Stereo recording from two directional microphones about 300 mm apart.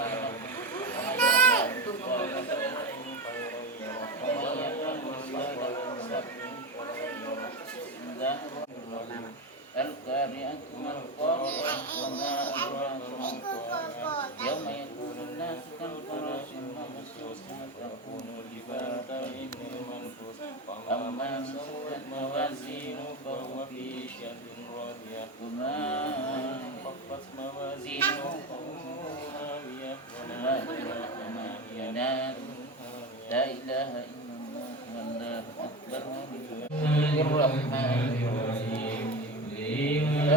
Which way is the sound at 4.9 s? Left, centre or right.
Centre.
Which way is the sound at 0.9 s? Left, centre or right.
Centre.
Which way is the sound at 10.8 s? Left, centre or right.
Left.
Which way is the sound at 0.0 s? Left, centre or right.
Centre.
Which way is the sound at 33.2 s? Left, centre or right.
Centre.